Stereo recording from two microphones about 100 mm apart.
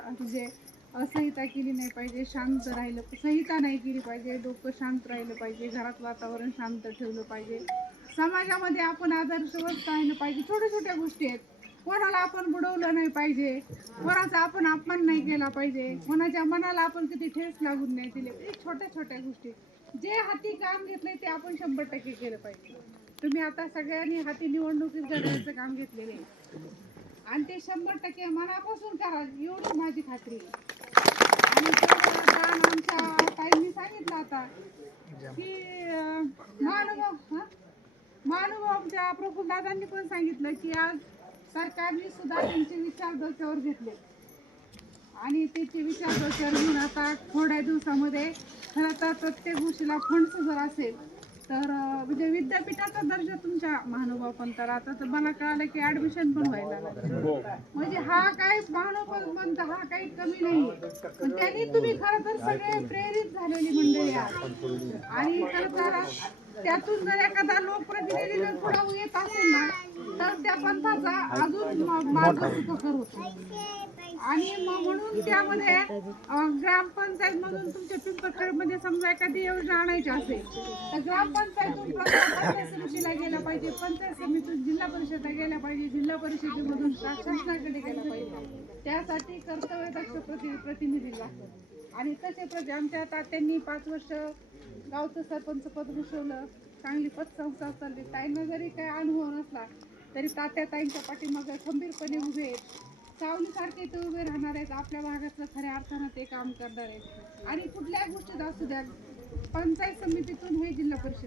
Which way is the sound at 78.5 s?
20° left (ahead or behind).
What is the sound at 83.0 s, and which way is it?
Speech, 35° left (ahead or behind).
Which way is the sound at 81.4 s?
20° left (ahead or behind).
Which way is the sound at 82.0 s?
15° right (ahead or behind).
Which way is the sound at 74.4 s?
15° left (ahead or behind).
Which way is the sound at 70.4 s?
25° left (ahead or behind).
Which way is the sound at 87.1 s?
35° left (ahead or behind).